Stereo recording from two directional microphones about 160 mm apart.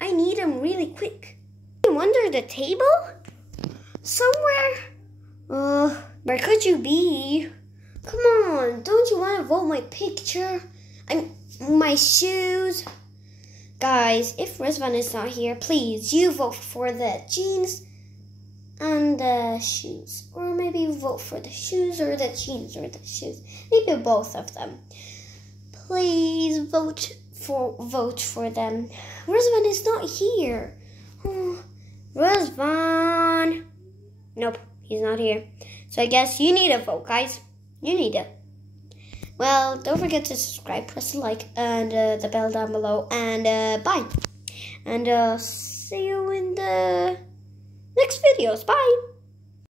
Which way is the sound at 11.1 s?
5° left (ahead or behind).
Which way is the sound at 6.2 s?
Centre (ahead or behind).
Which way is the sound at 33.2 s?
10° left (ahead or behind).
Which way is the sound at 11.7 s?
20° left (ahead or behind).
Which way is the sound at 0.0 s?
5° left (ahead or behind).